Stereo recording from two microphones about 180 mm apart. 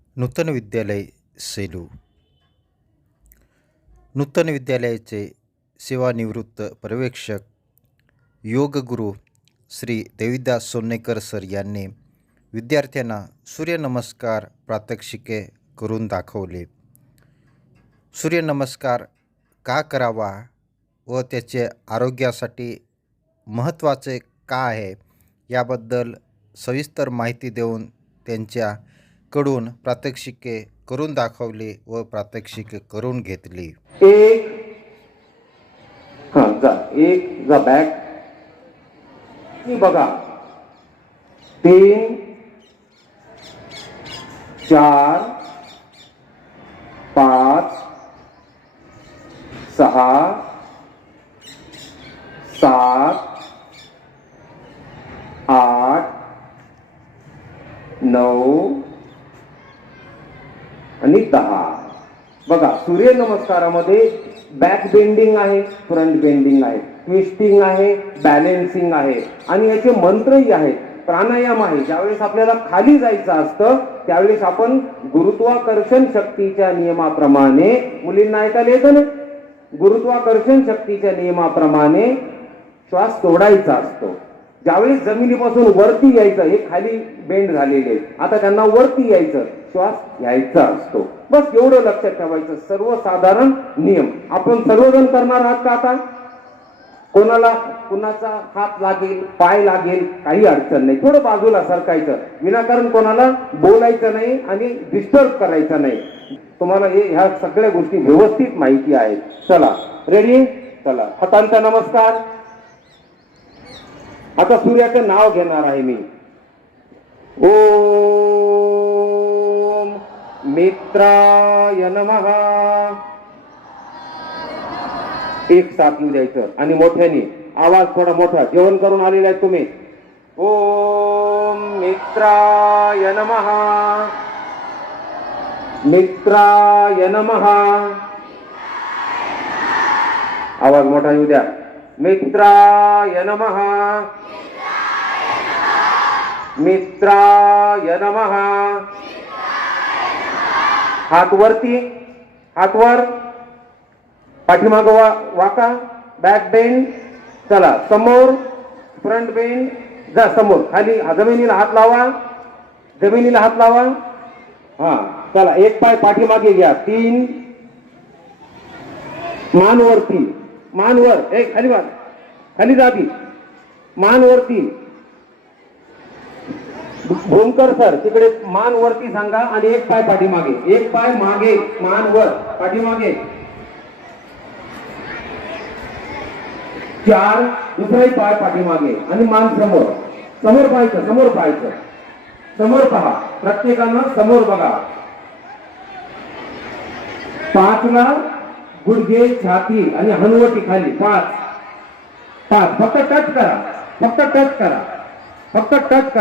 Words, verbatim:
नूतन विद्यालय सेलू. नूतन विद्यालयाचे सेवानिवृत्त पर्यवेक्षक योगगुरू श्री देविदास सोन्नेकर सर यांनी विद्यार्थ्यांना सूर्यनमस्कार प्रात्यक्षिके करून दाखवले. सूर्यनमस्कार का करावा व त्याचे आरोग्यासाठी महत्त्वाचे का आहे याबद्दल सविस्तर माहिती देऊन त्यांच्याकडून प्रात्यक्षिके करून दाखवली व प्रात्यक्षिके करून घेतली. एक हां जा एक जा बॅक बघा. तीन चार पाच सहा सात आठ नऊ आणि दहा. बघा सूर्यनमस्कारामध्ये बॅक बेंडिंग आहे, फ्रंट बेंडिंग आहे, ट्विस्टिंग आहे, बॅलेन्सिंग आहे आणि याचे मंत्रही आहेत. प्राणायाम आहे. ज्यावेळेस आपल्याला खाली जायचं असतं त्यावेळेस आपण गुरुत्वाकर्षण शक्तीच्या नियमाप्रमाणे, मुलींना ऐकायला येतं ना, गुरुत्वाकर्षण शक्तीच्या नियमाप्रमाणे श्वास सोडायचा असतो. ज्यावेळेस जमिनीपासून वरती यायचं, हे खाली बेंड झालेले आता त्यांना वरती यायचं, श्वास घ्यायचा असतो. बस एवढं लक्षात ठेवायचं. सर्वसाधारण नियम आपण सर्वजण करणार आहात का? आता कोणाला कुणाचा हात लागेल, पाय लागेल, काही अडचण नाही. थोडं बाजूला सरकायचं, विनाकारण कोणाला बोलायचं नाही आणि डिस्टर्ब करायचं नाही. तुम्हाला हे ह्या सगळ्या गोष्टी व्यवस्थित माहिती आहेत. चला रेडी, चला हातांचा नमस्कार. आता सूर्याचं नाव घेणार आहे मी. ओम मित्राय नमः. एक साथ येऊ द्यायचं आणि मोठ्याने आवाज थोडा मोठा. जेवण करून आलेले आहेत तुम्ही. ओम मित्राय नमः, मित्राय नमः. आवाज मोठा येऊ द्या. मित्राय नमः, मित्राय नमः. हात वरती, हात वर, पाठीमाग वाका, बॅक बेंड. चला समोर, फ्रंट बेंड. जा समोर, खाली जमिनीला हात लावा, जमिनीला हात लावा. हा चला एक पाय पाठीमागे घ्या. तीन, मान वरती, मान वर. एक खाली वर, खाली जाती, मान वरती. भोमकर सर तिकडे मान वरती सांगा आणि एक पाय पाठीमागे, एक पाय मागे, मान वर, पाठीमागे. चार, दुसराही पाय पाठीमागे आणि मान समोर. समोर पाहायचं, समोर पाहायचं, समोर पहा. प्रत्येकानं समोर बघा. पाचला गुडघे, छाती आणि हनुवटी खाली. पाच पाच फक्त टच करा, फक्त टच करा, फक्त टच करा.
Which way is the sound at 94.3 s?
20° left (ahead or behind).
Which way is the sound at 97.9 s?
20° left (ahead or behind).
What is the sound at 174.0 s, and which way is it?
A man's voice, 50° right (ahead or behind).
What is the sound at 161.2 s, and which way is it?
A man's voice, 15° right (ahead or behind).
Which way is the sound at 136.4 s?
20° left (ahead or behind).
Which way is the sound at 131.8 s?
20° right (ahead or behind).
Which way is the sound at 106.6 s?
20° left (ahead or behind).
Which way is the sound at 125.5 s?
55° right (ahead or behind).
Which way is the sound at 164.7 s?
35° right (ahead or behind).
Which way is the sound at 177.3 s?
40° right (ahead or behind).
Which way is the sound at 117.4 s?
55° right (ahead or behind).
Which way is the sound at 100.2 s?
20° left (ahead or behind).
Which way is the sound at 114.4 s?
40° right (ahead or behind).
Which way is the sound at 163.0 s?
25° right (ahead or behind).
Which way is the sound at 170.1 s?
50° right (ahead or behind).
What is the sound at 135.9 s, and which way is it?
Music, 25° left (ahead or behind).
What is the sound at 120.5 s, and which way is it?
Mantra, 55° right (ahead or behind).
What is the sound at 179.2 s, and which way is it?
A man's voice, 10° left (ahead or behind).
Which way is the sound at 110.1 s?
35° right (ahead or behind).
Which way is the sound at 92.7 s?
20° left (ahead or behind).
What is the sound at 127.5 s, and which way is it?
Mantra, 50° right (ahead or behind).